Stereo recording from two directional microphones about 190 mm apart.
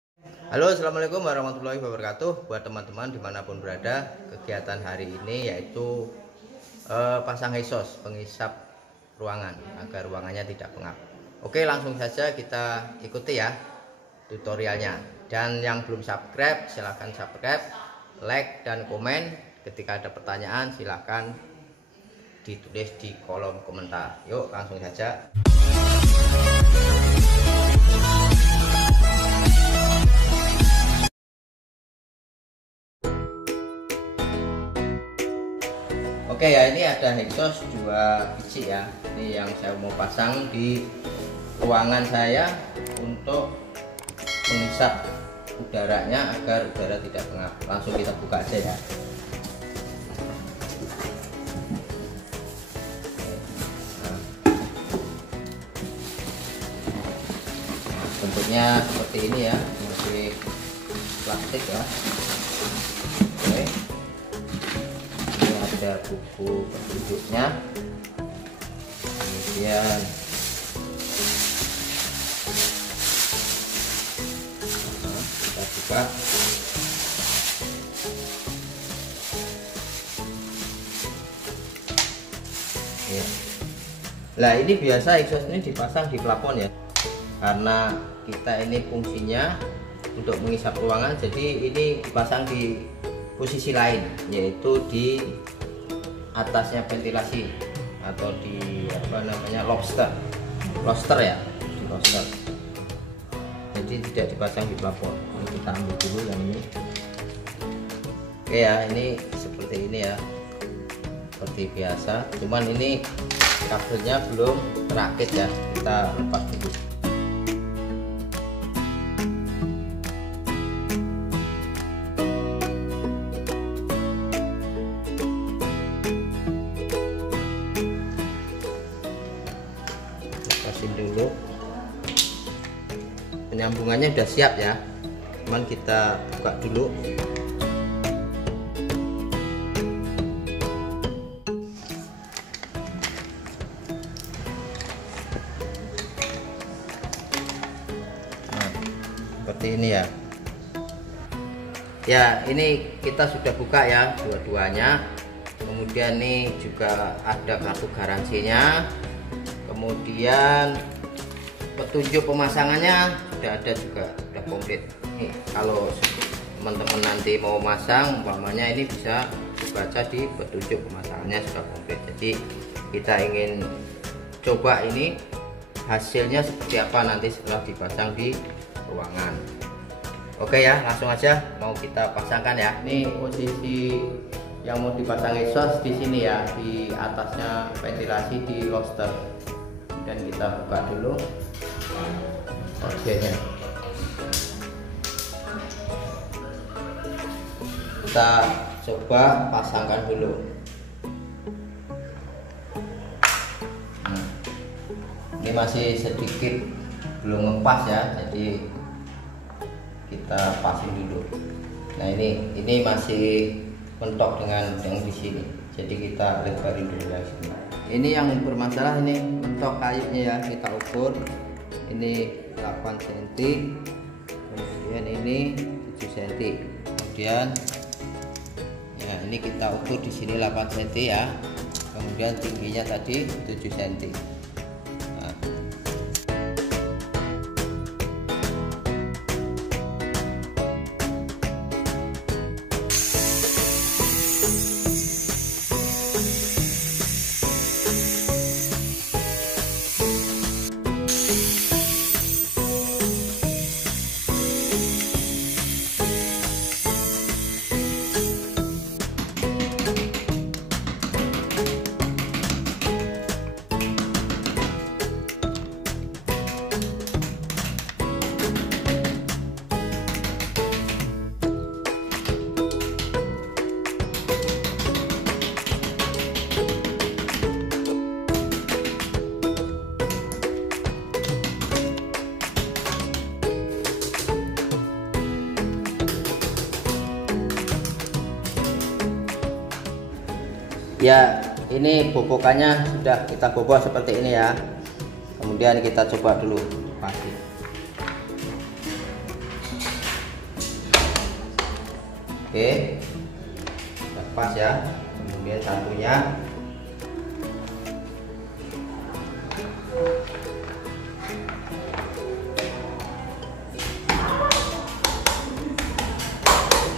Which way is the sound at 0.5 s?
Centre (ahead or behind).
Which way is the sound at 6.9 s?
Centre (ahead or behind).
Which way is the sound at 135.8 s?
45° left (ahead or behind).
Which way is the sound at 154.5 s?
45° left (ahead or behind).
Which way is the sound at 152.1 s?
55° left (ahead or behind).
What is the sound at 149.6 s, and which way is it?
Speech, 40° left (ahead or behind).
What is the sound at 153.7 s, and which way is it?
Speech, 55° left (ahead or behind).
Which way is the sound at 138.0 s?
Centre (ahead or behind).